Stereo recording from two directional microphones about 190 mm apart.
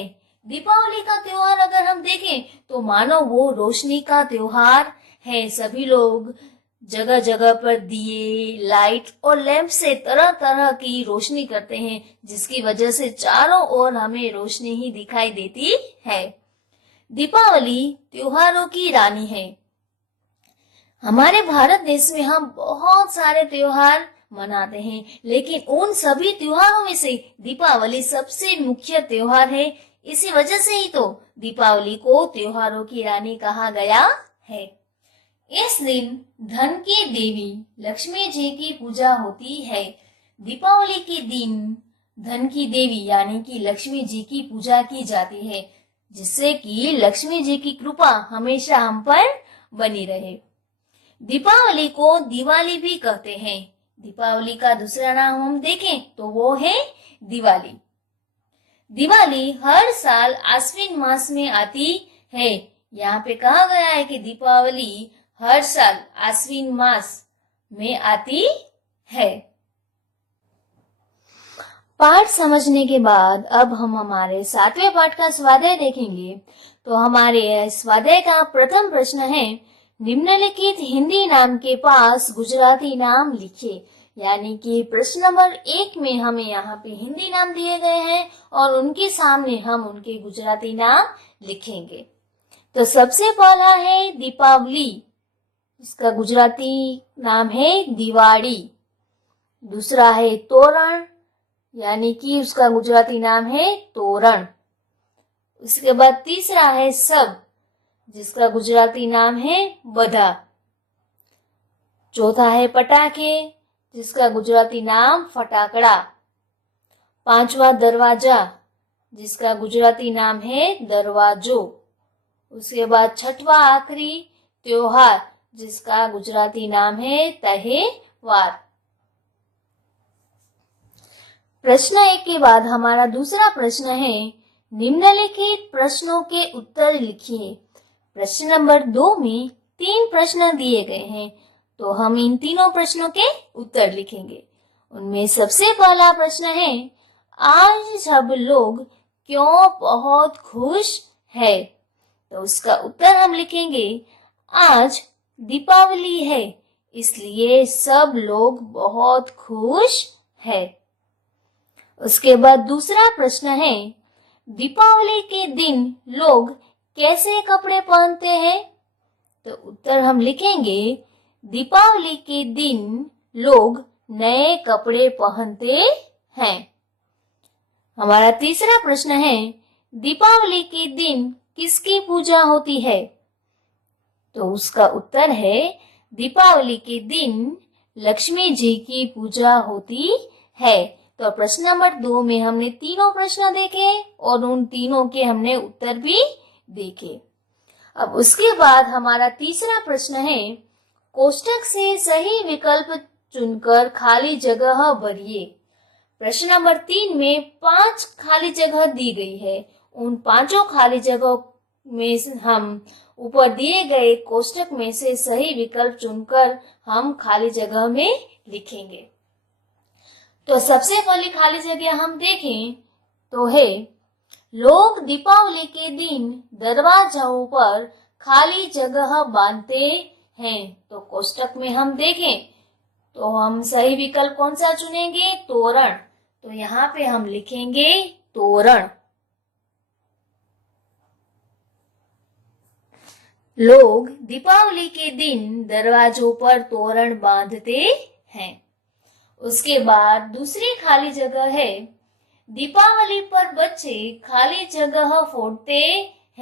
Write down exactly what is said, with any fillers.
दीपावली का त्योहार अगर हम देखें तो मानो वो रोशनी का त्योहार है। सभी लोग जगह जगह पर दिए, लाइट और लैंप से तरह तरह की रोशनी करते हैं, जिसकी वजह से चारों ओर हमें रोशनी ही दिखाई देती है। दीपावली त्योहारों की रानी है। हमारे भारत देश में हम बहुत सारे त्योहार मनाते हैं, लेकिन उन सभी त्योहारों में से दीपावली सबसे मुख्य त्योहार है। इसी वजह से ही तो दीपावली को त्योहारों की रानी कहा गया है। इस दिन धन की देवी लक्ष्मी जी की पूजा होती है। दीपावली के दिन धन की देवी यानी कि लक्ष्मी जी की पूजा की जाती है, जिससे कि लक्ष्मी जी की कृपा हमेशा हम पर बनी रहे। दीपावली को दिवाली भी कहते हैं। दीपावली का दूसरा नाम हम देखें तो वो है दिवाली। दिवाली हर साल आश्विन मास में आती है। यहाँ पे कहा गया है कि दीपावली हर साल आश्विन मास में आती है। पाठ समझने के बाद अब हम हमारे सातवें पाठ का स्वाध्याय देखेंगे। तो हमारे स्वाध्याय का प्रथम प्रश्न है, निम्नलिखित हिंदी नाम के पास गुजराती नाम लिखिए। यानी कि प्रश्न नंबर एक में हमें यहाँ पे हिंदी नाम दिए गए हैं और उनके सामने हम उनके गुजराती नाम लिखेंगे। तो सबसे पहला है दीपावली, इसका गुजराती नाम है दिवाड़ी। दूसरा है तोरण, यानी कि उसका गुजराती नाम है तोरण। उसके बाद तीसरा है सब, जिसका गुजराती नाम है बधा। चौथा है पटाखे, जिसका गुजराती नाम फटाकड़ा। पांचवा दरवाजा, जिसका गुजराती नाम है दरवाजो। उसके बाद छठवा आखिरी त्योहार, जिसका गुजराती नाम है तहेवार। प्रश्न एक के बाद हमारा दूसरा प्रश्न है, निम्नलिखित प्रश्नों के उत्तर लिखिए। प्रश्न नंबर दो में तीन प्रश्न दिए गए हैं, तो हम इन तीनों प्रश्नों के उत्तर लिखेंगे। उनमें सबसे पहला प्रश्न है, आज सब लोग क्यों बहुत खुश है? तो उसका उत्तर हम लिखेंगे, आज दीपावली है, इसलिए सब लोग बहुत खुश है। उसके बाद दूसरा प्रश्न है, दीपावली के दिन लोग कैसे कपड़े पहनते हैं? तो उत्तर हम लिखेंगे, दीपावली के दिन लोग नए कपड़े पहनते हैं। हमारा तीसरा प्रश्न है, दीपावली के दिन किसकी पूजा होती है? तो उसका उत्तर है, दीपावली के दिन लक्ष्मी जी की पूजा होती है। तो प्रश्न नंबर दो में हमने तीनों प्रश्न देखे और उन तीनों के हमने उत्तर भी देखे। अब उसके बाद हमारा तीसरा प्रश्न है, कोष्टक से सही विकल्प चुनकर खाली जगह भरिए। प्रश्न नंबर तीन में पांच खाली जगह दी गई है। उन पांचों खाली जगहों में हम ऊपर दिए गए कोष्टक में से सही विकल्प चुनकर हम खाली जगह में लिखेंगे। तो सबसे पहली खाली जगह हम देखें तो है, लोग दीपावली के दिन दरवाजाओं पर खाली जगह बांधते हैं। तो कोष्टक में हम देखें तो हम सही विकल्प कौन सा चुनेंगे? तोरण। तो यहाँ पे हम लिखेंगे तोरण। लोग दीपावली के दिन दरवाजों पर तोरण बांधते हैं। उसके बाद दूसरी खाली जगह है, दीपावली पर बच्चे खाली जगह फोड़ते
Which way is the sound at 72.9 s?
25° left (ahead or behind).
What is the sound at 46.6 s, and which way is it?
A woman's voice, 25° left (ahead or behind).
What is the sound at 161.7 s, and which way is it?
A woman's voice, 25° left (ahead or behind).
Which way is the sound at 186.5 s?
35° left (ahead or behind).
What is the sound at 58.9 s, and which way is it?
A woman's voice, 30° left (ahead or behind).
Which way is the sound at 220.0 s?
25° left (ahead or behind).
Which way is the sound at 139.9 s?
25° left (ahead or behind).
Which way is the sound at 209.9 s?
30° left (ahead or behind).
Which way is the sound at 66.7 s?
25° left (ahead or behind).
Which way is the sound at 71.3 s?
20° left (ahead or behind).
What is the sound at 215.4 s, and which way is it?
A woman's voice, 25° left (ahead or behind).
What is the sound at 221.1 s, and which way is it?
A woman's voice, 25° left (ahead or behind).